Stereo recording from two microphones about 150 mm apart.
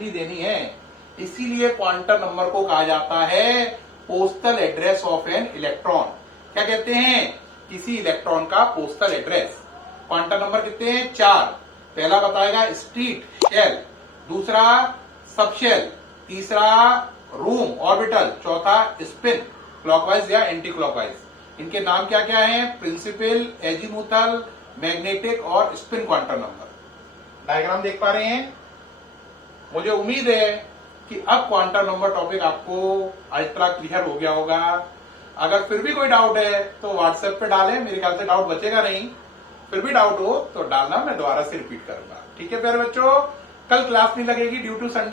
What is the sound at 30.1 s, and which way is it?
Speech, 10° right (ahead or behind).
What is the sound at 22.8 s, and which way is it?
Speech, 10° right (ahead or behind).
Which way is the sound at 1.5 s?
10° right (ahead or behind).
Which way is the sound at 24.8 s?
15° right (ahead or behind).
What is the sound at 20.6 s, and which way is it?
Speech, 10° right (ahead or behind).